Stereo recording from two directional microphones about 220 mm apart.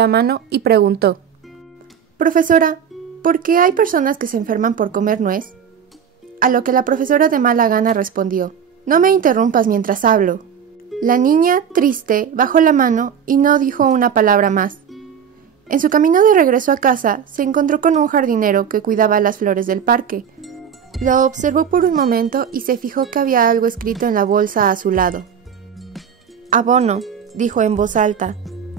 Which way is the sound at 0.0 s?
45° right (ahead or behind).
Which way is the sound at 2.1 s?
40° right (ahead or behind).